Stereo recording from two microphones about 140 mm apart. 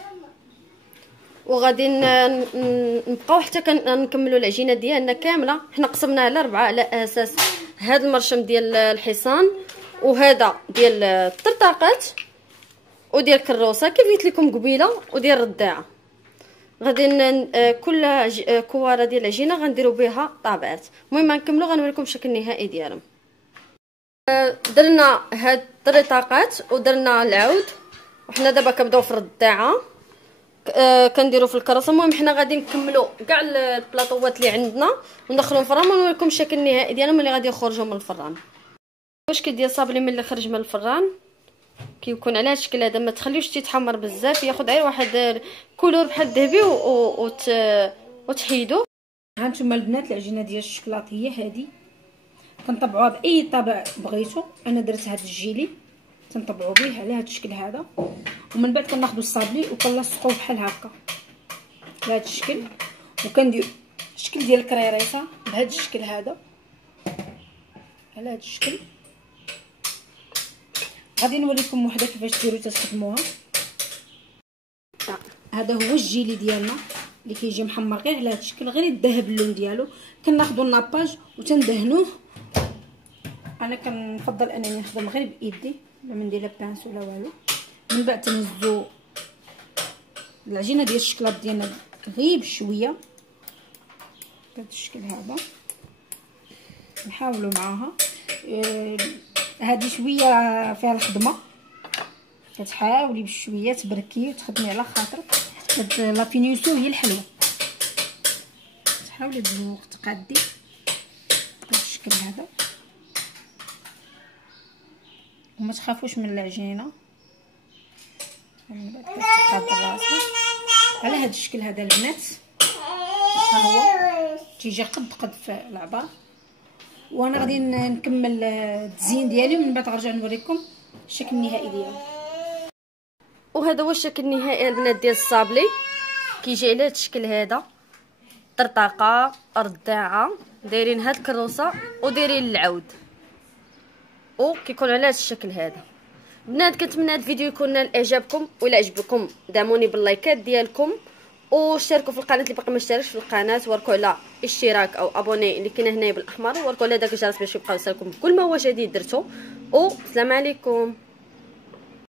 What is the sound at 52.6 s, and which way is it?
Speech, 50° right (ahead or behind).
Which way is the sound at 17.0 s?
5° right (ahead or behind).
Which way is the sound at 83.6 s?
65° right (ahead or behind).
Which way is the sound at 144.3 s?
10° right (ahead or behind).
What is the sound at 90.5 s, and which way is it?
Speech, 70° right (ahead or behind).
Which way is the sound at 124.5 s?
65° right (ahead or behind).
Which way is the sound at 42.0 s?
10° right (ahead or behind).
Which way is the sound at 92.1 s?
85° right.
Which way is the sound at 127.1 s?
70° right (ahead or behind).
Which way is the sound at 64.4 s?
45° right (ahead or behind).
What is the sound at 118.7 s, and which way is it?
Speech, 60° right (ahead or behind).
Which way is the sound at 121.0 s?
70° right (ahead or behind).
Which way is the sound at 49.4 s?
45° right (ahead or behind).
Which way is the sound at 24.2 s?
10° right (ahead or behind).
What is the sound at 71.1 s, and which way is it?
Speech, 45° right (ahead or behind).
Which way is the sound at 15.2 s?
10° right (ahead or behind).